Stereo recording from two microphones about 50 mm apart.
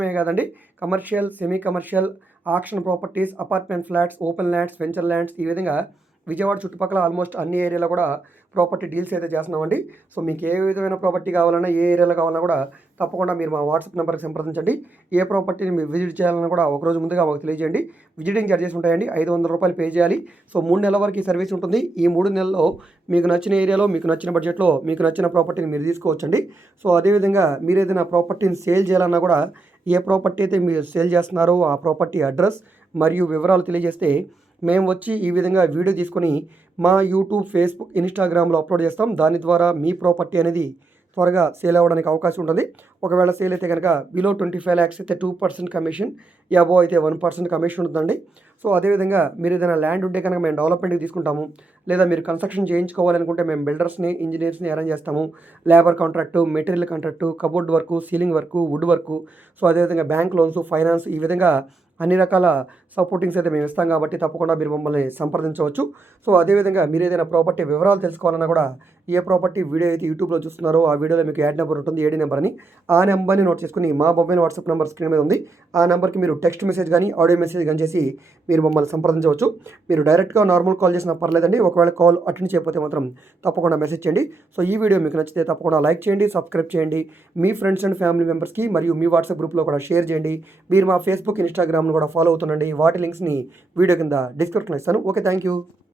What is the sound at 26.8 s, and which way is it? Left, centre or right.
Speech, right.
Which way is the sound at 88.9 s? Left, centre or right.
Right.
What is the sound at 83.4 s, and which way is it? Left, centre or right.
Speech, right.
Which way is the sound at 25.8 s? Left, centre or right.
Right.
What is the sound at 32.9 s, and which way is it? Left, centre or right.
Speech, right.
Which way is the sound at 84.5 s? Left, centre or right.
Right.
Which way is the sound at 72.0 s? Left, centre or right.
Right.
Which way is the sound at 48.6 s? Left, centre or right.
Right.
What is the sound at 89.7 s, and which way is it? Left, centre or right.
Speech, right.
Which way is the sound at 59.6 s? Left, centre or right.
Right.